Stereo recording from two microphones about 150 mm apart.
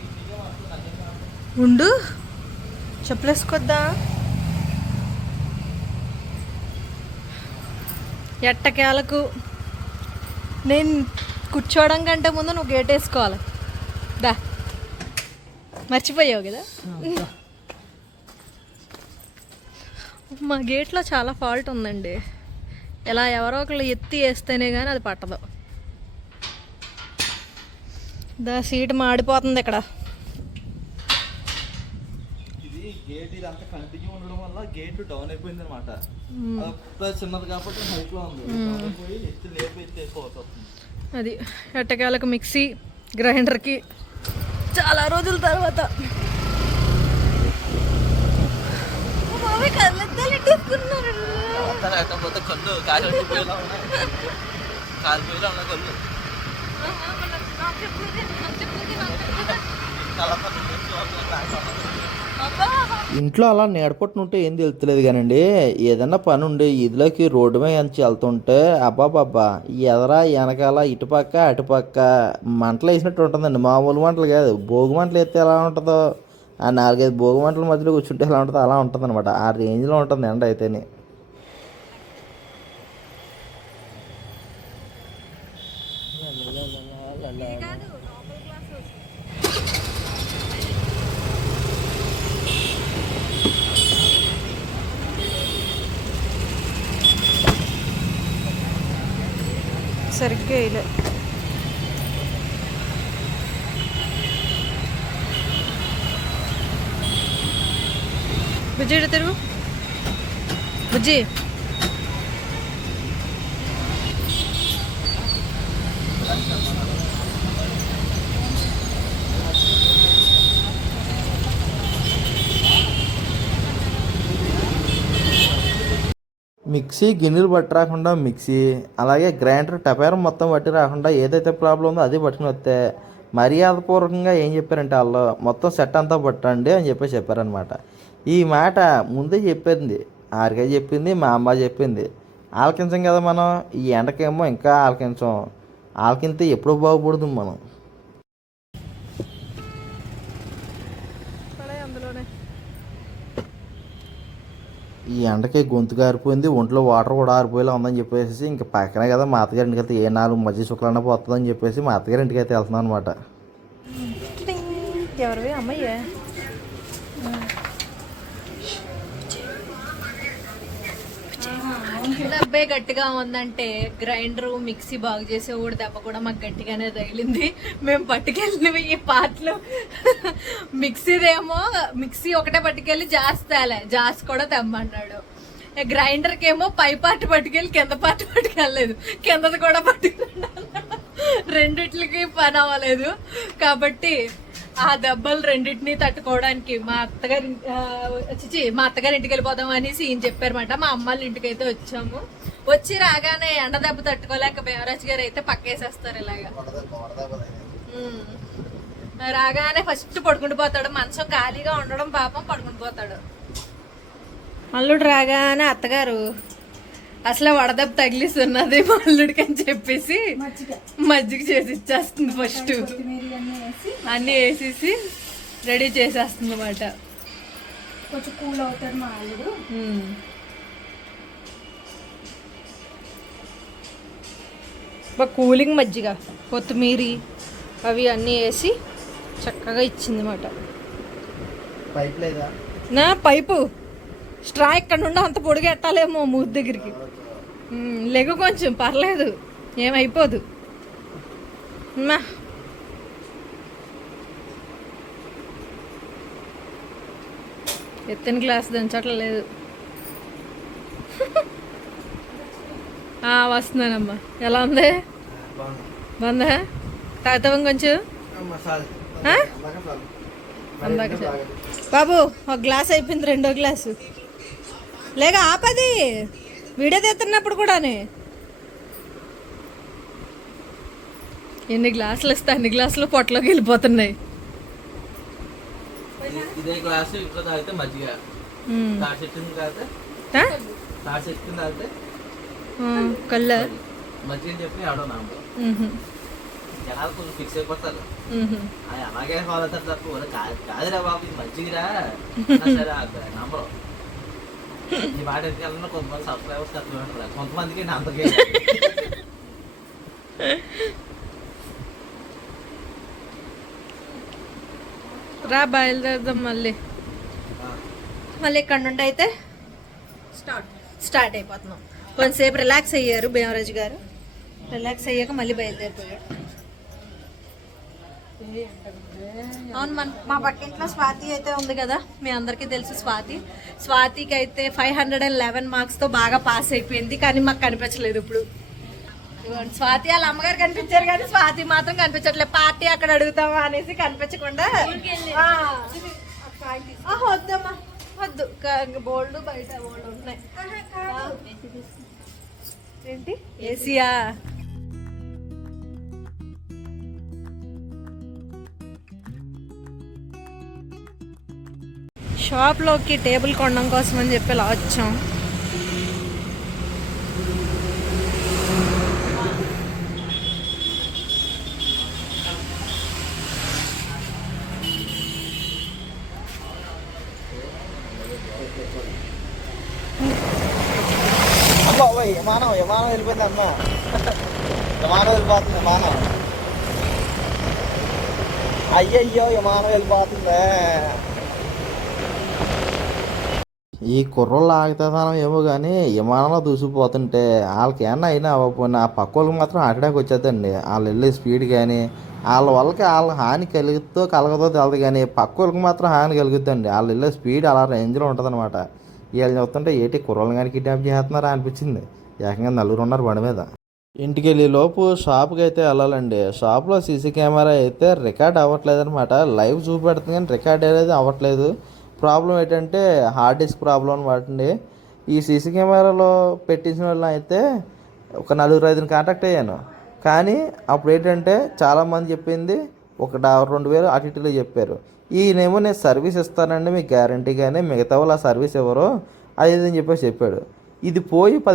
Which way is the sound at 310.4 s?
5° left (ahead or behind).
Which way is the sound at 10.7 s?
5° right (ahead or behind).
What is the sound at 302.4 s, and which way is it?
A woman's voice, 5° left (ahead or behind).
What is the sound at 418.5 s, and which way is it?
Speech, 30° right (ahead or behind).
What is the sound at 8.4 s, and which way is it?
Speech, 5° left (ahead or behind).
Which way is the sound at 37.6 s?
5° left (ahead or behind).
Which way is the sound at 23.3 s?
5° left (ahead or behind).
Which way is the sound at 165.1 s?
5° left (ahead or behind).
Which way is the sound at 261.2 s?
Centre (ahead or behind).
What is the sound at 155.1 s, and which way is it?
Speech, 30° right (ahead or behind).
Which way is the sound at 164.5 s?
10° left (ahead or behind).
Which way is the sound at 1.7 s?
20° left (ahead or behind).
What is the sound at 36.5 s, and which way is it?
A man's voice, 15° left (ahead or behind).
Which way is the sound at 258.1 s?
5° left (ahead or behind).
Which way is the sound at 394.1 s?
30° right (ahead or behind).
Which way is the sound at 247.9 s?
5° left (ahead or behind).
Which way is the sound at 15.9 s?
15° left (ahead or behind).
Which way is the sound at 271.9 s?
Centre (ahead or behind).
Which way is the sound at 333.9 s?
Centre (ahead or behind).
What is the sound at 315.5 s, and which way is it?
A woman's voice, 5° left (ahead or behind).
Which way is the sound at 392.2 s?
Centre (ahead or behind).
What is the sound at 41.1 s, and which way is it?
Speech, 5° left (ahead or behind).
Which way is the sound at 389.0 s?
50° left (ahead or behind).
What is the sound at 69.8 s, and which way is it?
A man's voice, 30° right (ahead or behind).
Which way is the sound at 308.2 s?
5° left (ahead or behind).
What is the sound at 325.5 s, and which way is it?
A woman's voice, centre (ahead or behind).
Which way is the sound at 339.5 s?
5° right (ahead or behind).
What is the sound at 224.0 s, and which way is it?
Speech, 5° left (ahead or behind).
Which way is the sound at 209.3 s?
5° right (ahead or behind).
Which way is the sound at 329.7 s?
Centre (ahead or behind).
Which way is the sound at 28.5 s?
5° left (ahead or behind).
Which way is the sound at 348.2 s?
Centre (ahead or behind).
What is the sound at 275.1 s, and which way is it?
A woman's voice, centre (ahead or behind).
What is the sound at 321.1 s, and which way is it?
A woman's voice, centre (ahead or behind).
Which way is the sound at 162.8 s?
10° right (ahead or behind).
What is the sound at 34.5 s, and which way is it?
Speech, 10° left (ahead or behind).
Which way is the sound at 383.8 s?
Centre (ahead or behind).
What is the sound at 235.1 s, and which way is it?
A woman's voice, 10° left (ahead or behind).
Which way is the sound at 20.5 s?
5° left (ahead or behind).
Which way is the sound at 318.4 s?
Centre (ahead or behind).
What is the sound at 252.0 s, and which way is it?
A woman's voice, 5° left (ahead or behind).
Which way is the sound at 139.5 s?
10° right (ahead or behind).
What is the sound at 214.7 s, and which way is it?
A woman's voice, 10° left (ahead or behind).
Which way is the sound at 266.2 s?
5° left (ahead or behind).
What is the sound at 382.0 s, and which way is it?
Vehicle, 45° left (ahead or behind).